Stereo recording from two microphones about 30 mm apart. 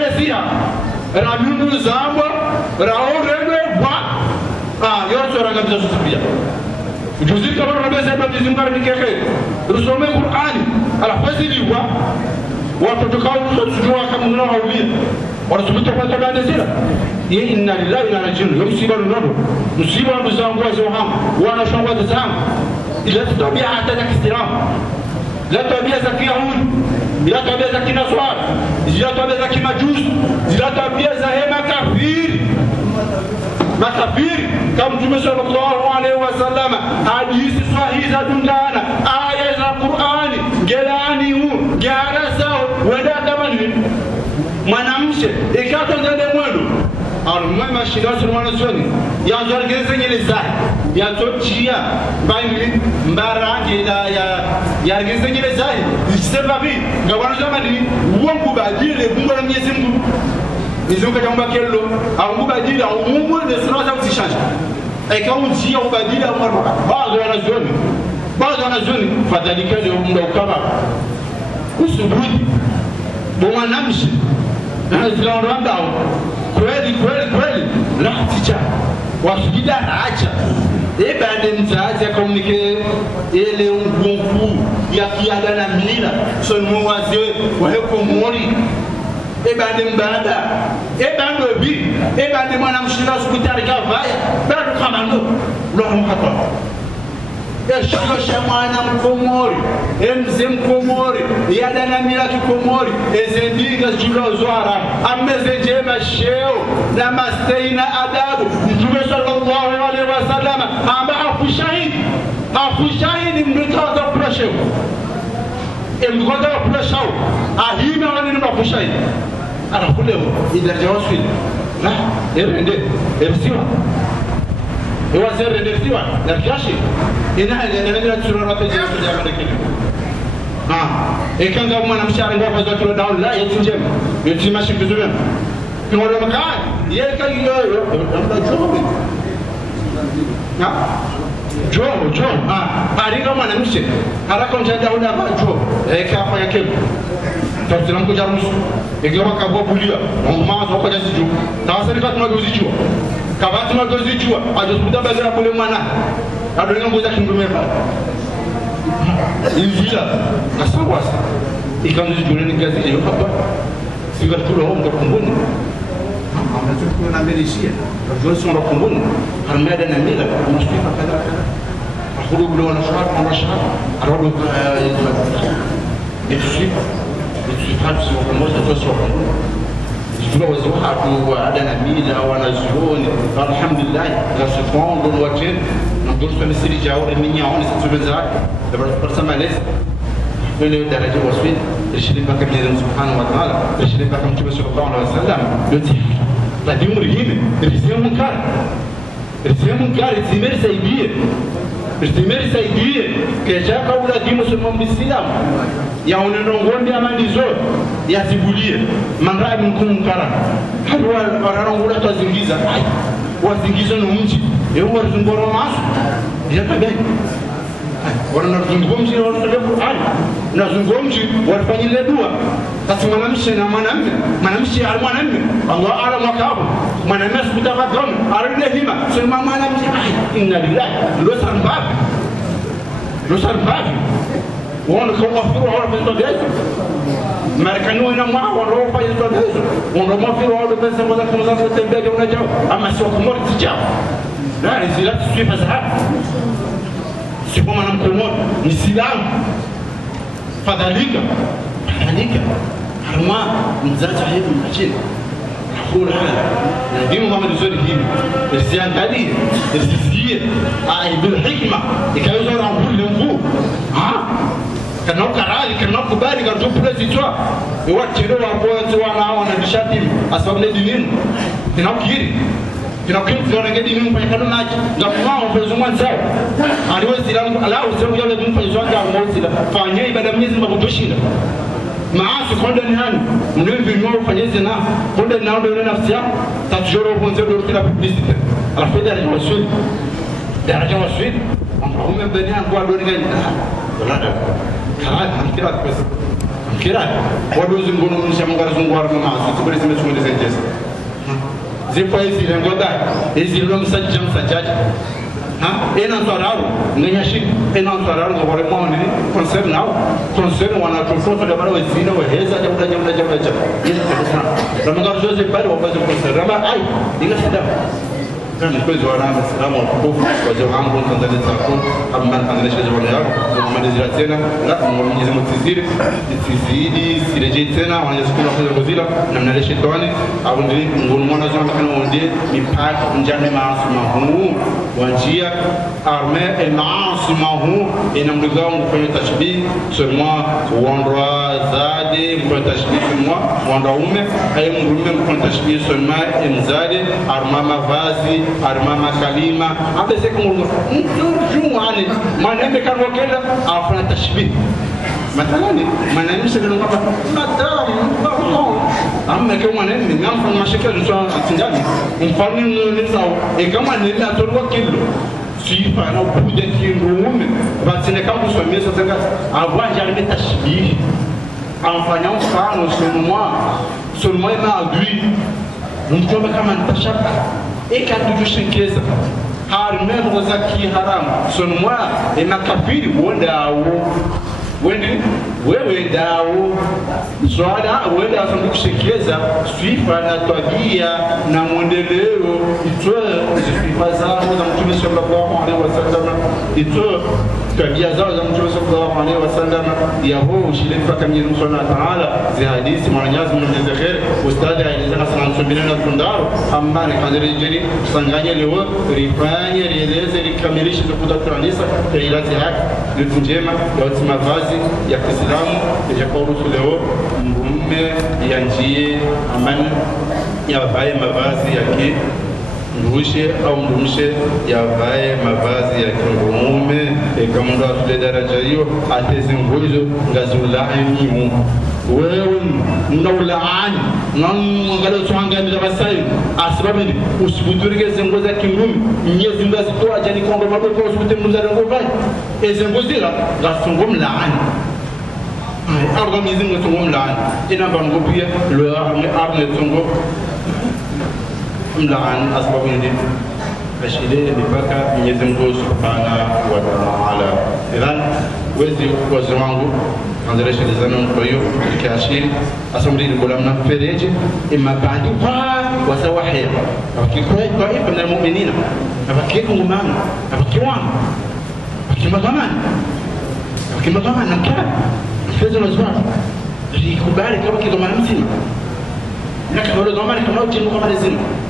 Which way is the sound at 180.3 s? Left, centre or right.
Centre.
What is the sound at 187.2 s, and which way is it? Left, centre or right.
Speech, centre.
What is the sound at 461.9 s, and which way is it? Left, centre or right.
A man's voice, centre.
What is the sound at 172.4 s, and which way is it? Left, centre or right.
A man's voice, centre.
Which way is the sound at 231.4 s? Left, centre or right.
Centre.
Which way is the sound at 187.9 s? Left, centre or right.
Centre.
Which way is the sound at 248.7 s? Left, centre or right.
Centre.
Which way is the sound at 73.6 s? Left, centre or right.
Centre.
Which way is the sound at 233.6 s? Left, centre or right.
Centre.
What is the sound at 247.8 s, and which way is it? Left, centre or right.
A man's voice, centre.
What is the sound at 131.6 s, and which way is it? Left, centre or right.
A man's voice, centre.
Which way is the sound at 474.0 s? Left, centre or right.
Centre.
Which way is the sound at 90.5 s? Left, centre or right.
Centre.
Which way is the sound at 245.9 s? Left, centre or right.
Left.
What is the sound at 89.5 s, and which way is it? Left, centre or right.
A man's voice, centre.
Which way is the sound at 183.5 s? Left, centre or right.
Centre.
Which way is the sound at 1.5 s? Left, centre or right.
Centre.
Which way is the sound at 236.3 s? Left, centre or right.
Left.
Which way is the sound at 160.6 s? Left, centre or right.
Centre.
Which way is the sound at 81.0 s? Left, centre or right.
Centre.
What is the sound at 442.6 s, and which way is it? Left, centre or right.
A man's voice, centre.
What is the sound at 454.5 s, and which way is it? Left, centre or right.
Speech, centre.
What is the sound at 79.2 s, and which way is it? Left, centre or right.
A man's voice, centre.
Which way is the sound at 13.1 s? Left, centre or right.
Centre.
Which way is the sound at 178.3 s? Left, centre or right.
Centre.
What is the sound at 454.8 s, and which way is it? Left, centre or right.
A man's voice, centre.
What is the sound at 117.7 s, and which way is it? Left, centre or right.
A man's voice, centre.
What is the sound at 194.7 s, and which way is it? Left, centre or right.
Speech, centre.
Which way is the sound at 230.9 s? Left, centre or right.
Left.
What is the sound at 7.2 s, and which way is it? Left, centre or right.
A man's voice, centre.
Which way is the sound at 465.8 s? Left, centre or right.
Centre.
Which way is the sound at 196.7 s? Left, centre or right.
Centre.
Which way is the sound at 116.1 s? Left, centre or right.
Centre.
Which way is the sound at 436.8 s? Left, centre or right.
Centre.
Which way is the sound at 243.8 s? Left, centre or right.
Left.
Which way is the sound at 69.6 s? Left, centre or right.
Centre.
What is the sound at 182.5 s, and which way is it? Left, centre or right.
A man's voice, centre.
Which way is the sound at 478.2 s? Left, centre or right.
Centre.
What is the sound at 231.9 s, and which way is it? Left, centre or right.
Speech, left.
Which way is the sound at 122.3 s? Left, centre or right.
Centre.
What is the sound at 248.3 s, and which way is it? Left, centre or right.
Speech, left.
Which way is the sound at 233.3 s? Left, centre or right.
Centre.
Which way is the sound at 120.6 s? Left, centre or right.
Centre.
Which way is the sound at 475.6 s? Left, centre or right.
Centre.